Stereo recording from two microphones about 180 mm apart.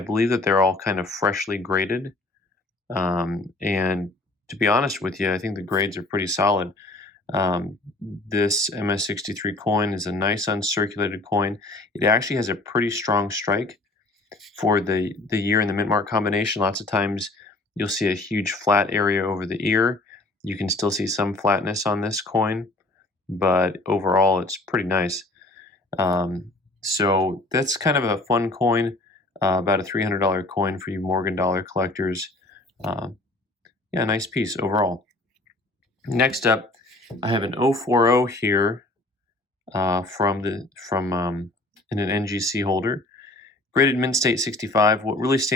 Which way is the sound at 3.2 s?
Centre (ahead or behind).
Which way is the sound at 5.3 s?
15° right (ahead or behind).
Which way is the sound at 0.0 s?
15° right (ahead or behind).